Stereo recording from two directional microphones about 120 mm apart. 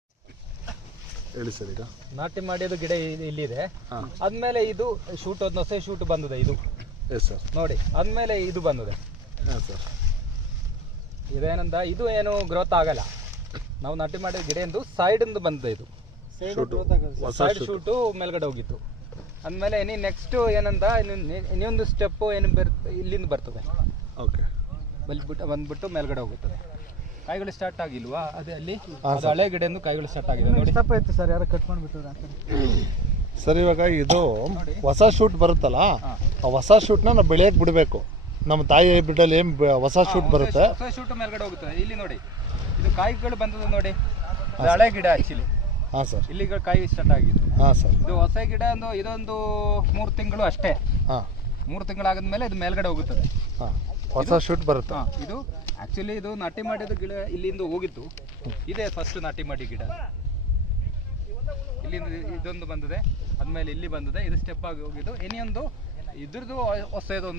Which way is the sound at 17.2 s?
40° right (ahead or behind).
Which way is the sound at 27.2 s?
5° left (ahead or behind).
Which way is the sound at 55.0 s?
25° left (ahead or behind).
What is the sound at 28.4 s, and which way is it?
A man's voice, 45° right (ahead or behind).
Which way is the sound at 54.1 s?
90° right.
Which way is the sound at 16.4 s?
60° right (ahead or behind).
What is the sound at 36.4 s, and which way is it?
A man's voice, 65° right (ahead or behind).